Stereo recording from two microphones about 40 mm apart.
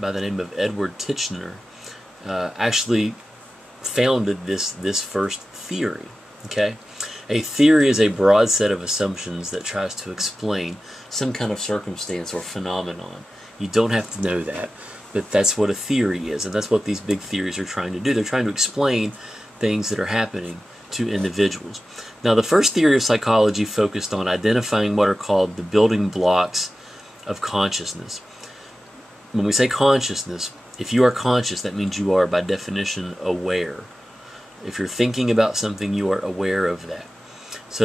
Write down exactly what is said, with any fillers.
by the name of Edward Titchener uh, actually founded this this first theory. Okay, a theory is a broad set of assumptions that tries to explain some kind of circumstance or phenomenon. You don't have to know that, but that's what a theory is, and that's what these big theories are trying to do. They're trying to explain things that are happening to individuals. Now, the first theory of psychology focused on identifying what are called the building blocks of consciousness. When we say consciousness, if you are conscious, that means you are, by definition, aware. If you're thinking about something, you are aware of that.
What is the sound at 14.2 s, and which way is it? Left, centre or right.
Speech, right.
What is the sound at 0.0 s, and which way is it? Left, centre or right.
Speech, centre.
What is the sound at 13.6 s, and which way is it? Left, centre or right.
Speech, centre.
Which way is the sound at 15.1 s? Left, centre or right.
Centre.